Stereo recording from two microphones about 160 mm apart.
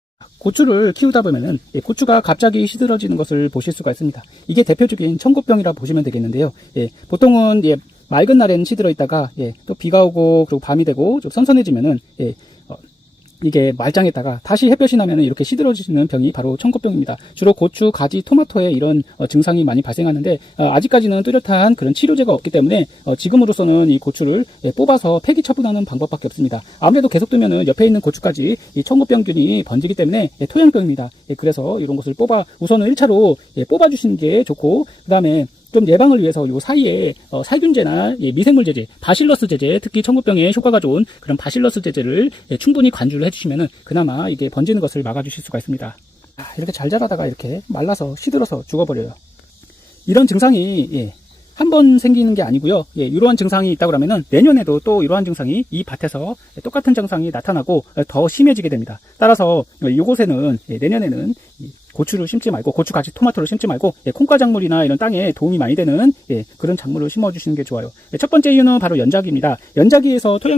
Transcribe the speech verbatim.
고추를 키우다 보면은 고추가 갑자기 시들어지는 것을 보실 수가 있습니다. 이게 대표적인 청고병이라 보시면 되겠는데요. 예, 보통은 예, 맑은 날에는 시들어 있다가 예, 또 비가 오고 그리고 밤이 되고 좀 선선해지면은 예, 어, 이게 말짱했다가 다시 햇볕이 나면은 이렇게 시들어지는 병이 바로 청고병입니다. 주로 고추, 가지, 토마토에 이런 어, 증상이 많이 발생하는데 어, 아직까지는 뚜렷한 그런 치료제가 없기 때문에 어, 지금으로서는 이 고추를 예, 뽑아서 폐기 처분하는 방법밖에 없습니다. 아무래도 계속 두면은 옆에 있는 고추까지 이 청고병균이 번지기 때문에 예, 토양병입니다. 예, 그래서 이런 것을 뽑아 우선은 일 차로 예, 뽑아주시는 게 좋고 그 다음에 좀 예방을 위해서 요 사이에 어, 살균제나 예, 미생물 제제, 바실러스 제제, 특히 청고병에 효과가 좋은 그런 바실러스 제제를 예, 충분히 관주를 해주시면은 그나마 이게 번지는 것을 막아주실 수가 있습니다. 아, 이렇게 잘 자라다가 이렇게 말라서 시들어서 죽어버려요. 이런 증상이 예, 한 번 생기는 게 아니고요. 예, 이러한 증상이 있다고 하면은 내년에도 또 이러한 증상이 이 밭에서 똑같은 증상이 나타나고 더 심해지게 됩니다. 따라서 이곳에는 예, 내년에는 고추를 심지 말고 고추, 가지, 토마토를 심지 말고 예, 콩가 작물이나 이런 땅에 도움이 많이 되는 예, 그런 작물을 심어주시는 게 좋아요. 예, 첫 번째 이유는 바로 연작입니다. 연작이에서 토양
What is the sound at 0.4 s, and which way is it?
Speech, 30° left (ahead or behind).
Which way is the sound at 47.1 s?
25° left (ahead or behind).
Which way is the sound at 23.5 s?
30° left (ahead or behind).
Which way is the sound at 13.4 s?
25° left (ahead or behind).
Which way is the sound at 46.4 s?
20° left (ahead or behind).